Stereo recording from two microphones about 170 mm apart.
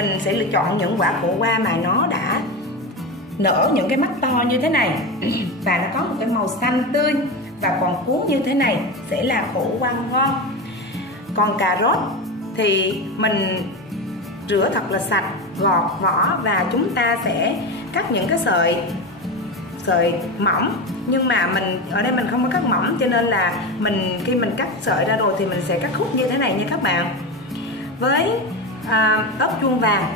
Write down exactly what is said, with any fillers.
Mình sẽ lựa chọn những quả khổ qua mà nó đã nở những cái mắt to như thế này và nó có một cái màu xanh tươi và còn cuốn như thế này sẽ là khổ qua ngon. Còn cà rốt thì mình rửa thật là sạch, gọt vỏ và chúng ta sẽ cắt những cái sợi sợi mỏng, nhưng mà mình ở đây mình không có cắt mỏng cho nên là mình khi mình cắt sợi ra rồi thì mình sẽ cắt khúc như thế này nha các bạn. Với à, ớt chuông vàng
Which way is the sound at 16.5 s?
90° left.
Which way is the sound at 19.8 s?
90° left.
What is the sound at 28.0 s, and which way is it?
Speech, 90° left.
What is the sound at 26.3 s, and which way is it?
Speech, 90° left.